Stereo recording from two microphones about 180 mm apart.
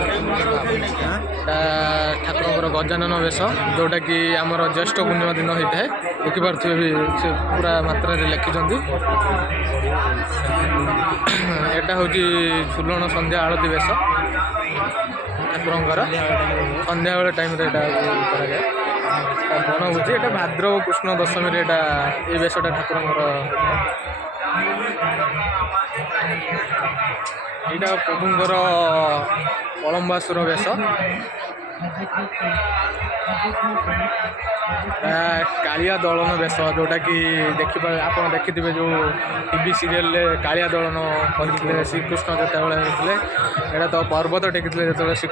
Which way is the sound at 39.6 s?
15° left (ahead or behind).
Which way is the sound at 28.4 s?
10° left (ahead or behind).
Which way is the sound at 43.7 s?
15° left (ahead or behind).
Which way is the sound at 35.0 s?
10° left (ahead or behind).